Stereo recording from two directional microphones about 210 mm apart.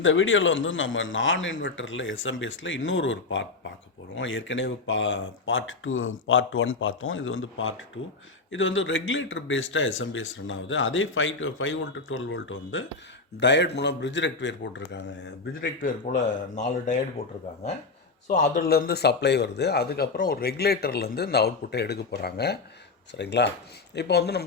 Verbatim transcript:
இந்த வீடியோவில் வந்து நம்ம நான் இன்வெர்ட்டரில் எஸ்எம்பிஎஸில் இன்னொரு ஒரு பார்ட் பார்க்க போகிறோம். ஏற்கனவே பா பார்ட் டூ பார்ட் ஒன் பார்த்தோம். இது வந்து பார்ட் டூ. இது வந்து ரெகுலேட்டர் பேஸ்டாக எஸ்எம்பிஎஸ் ரன் ஆகுது. அதே five five volt twelve volt வந்து டயட் மூலம் பிரிட்ஜ் ரெக்டிஃபையர் போட்டிருக்காங்க. பிரிட்ஜ் ரெக்டிஃபையர் போல் நாலு டயட் போட்டிருக்காங்க. ஸோ அதுலேருந்து சப்ளை வருது. அதுக்கப்புறம் ஒரு ரெகுலேட்டர்லேருந்து இந்த அவுட்புட்டை எடுக்க போகிறாங்க. சரிங்களா? இப்போ வந்து நம்ம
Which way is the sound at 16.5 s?
35° left (ahead or behind).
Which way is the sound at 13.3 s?
55° left (ahead or behind).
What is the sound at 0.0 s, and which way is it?
Speech, 65° left (ahead or behind).